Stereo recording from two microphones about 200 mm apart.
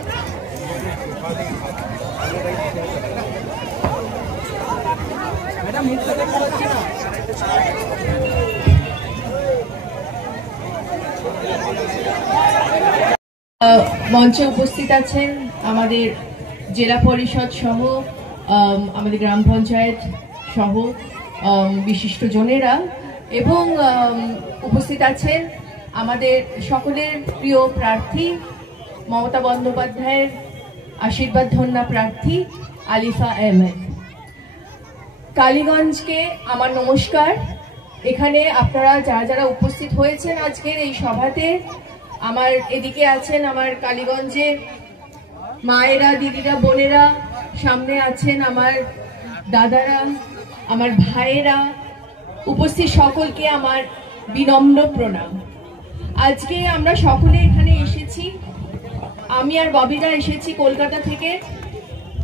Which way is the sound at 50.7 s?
40° right (ahead or behind).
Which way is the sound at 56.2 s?
35° right (ahead or behind).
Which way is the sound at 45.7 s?
60° right (ahead or behind).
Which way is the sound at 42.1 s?
25° right (ahead or behind).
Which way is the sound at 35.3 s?
20° right (ahead or behind).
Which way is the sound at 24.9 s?
25° right (ahead or behind).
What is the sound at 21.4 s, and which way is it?
A woman's voice, 25° right (ahead or behind).